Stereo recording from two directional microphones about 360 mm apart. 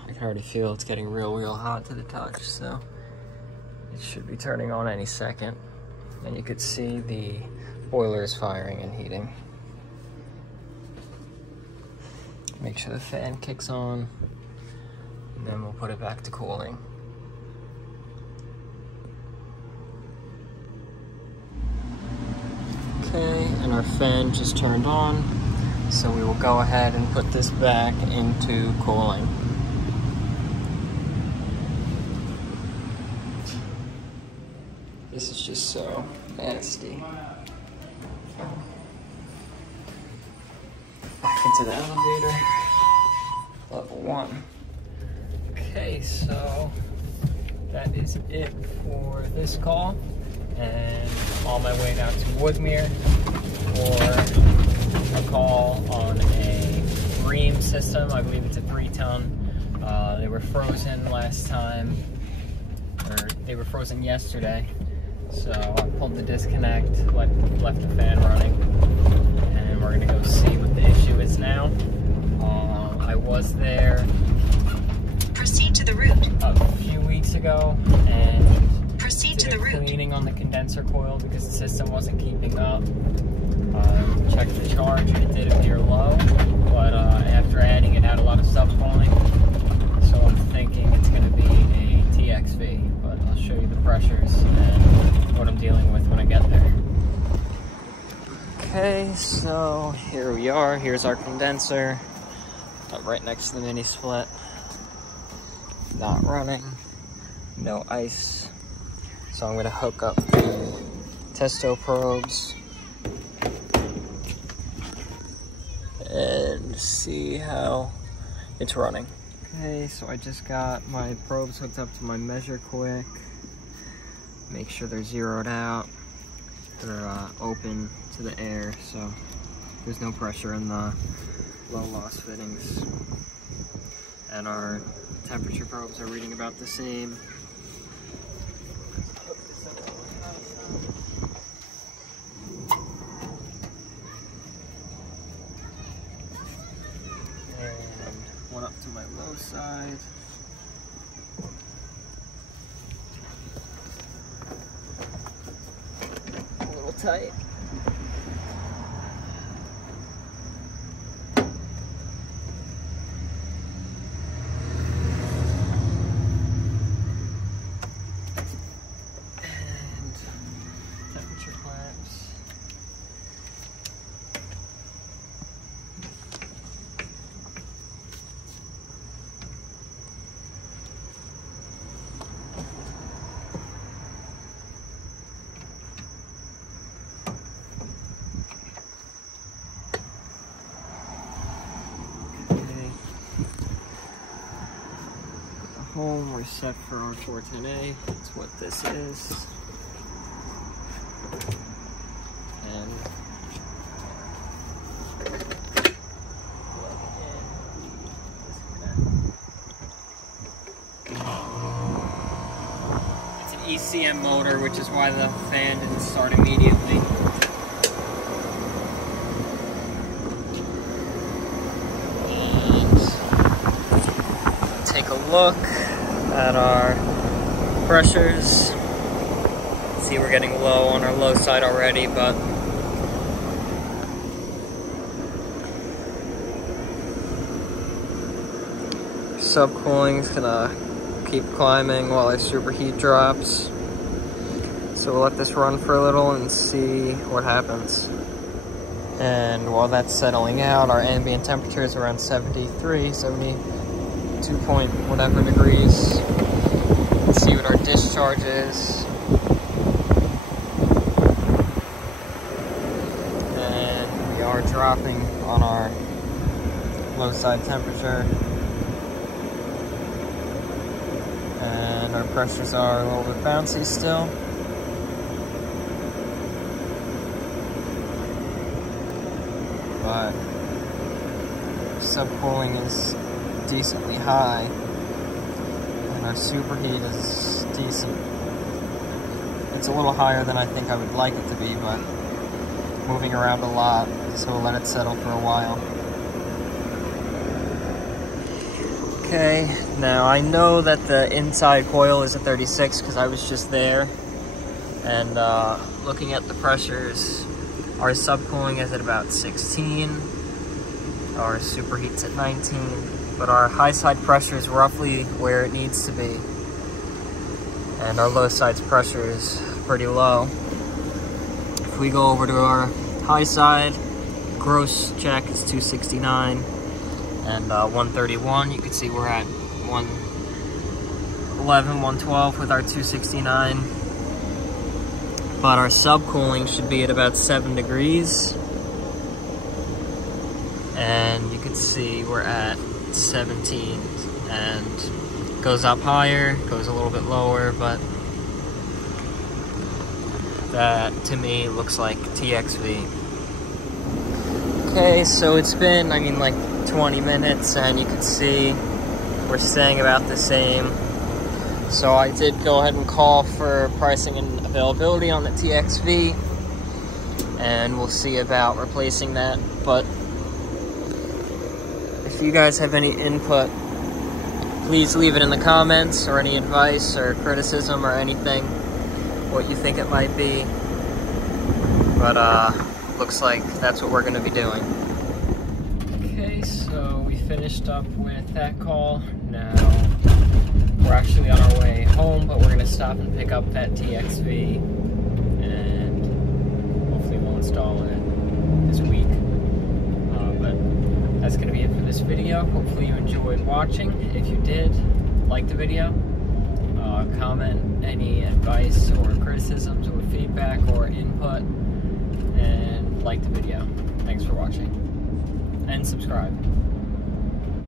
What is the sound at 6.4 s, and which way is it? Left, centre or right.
Speech, centre.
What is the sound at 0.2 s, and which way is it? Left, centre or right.
Speech, centre.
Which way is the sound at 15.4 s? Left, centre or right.
Centre.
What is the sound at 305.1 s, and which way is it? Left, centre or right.
Speech, centre.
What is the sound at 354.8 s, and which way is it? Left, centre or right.
Speech, centre.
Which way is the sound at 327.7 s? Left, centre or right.
Centre.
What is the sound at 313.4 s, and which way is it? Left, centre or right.
Speech, centre.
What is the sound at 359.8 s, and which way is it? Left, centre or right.
Speech, centre.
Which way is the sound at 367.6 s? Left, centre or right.
Centre.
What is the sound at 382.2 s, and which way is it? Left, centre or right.
Speech, centre.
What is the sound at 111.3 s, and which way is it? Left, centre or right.
Speech, centre.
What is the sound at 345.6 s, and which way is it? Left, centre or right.
Speech, centre.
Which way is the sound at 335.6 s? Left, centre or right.
Centre.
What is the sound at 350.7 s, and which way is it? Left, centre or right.
Speech, centre.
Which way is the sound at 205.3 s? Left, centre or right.
Centre.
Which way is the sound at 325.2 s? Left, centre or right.
Centre.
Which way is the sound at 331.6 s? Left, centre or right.
Centre.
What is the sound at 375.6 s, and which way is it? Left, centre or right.
Speech, centre.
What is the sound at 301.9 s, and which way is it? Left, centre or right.
Speech, centre.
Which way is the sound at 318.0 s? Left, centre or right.
Centre.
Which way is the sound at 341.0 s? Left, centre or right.
Centre.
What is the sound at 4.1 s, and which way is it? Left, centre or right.
Speech, centre.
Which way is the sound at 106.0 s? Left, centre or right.
Centre.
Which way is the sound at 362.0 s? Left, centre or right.
Centre.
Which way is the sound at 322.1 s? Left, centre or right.
Centre.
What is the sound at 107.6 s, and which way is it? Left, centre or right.
Speech, centre.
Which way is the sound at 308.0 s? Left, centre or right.
Centre.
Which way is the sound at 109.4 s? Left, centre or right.
Centre.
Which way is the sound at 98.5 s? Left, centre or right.
Centre.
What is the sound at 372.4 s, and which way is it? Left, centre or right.
Speech, centre.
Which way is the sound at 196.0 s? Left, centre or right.
Centre.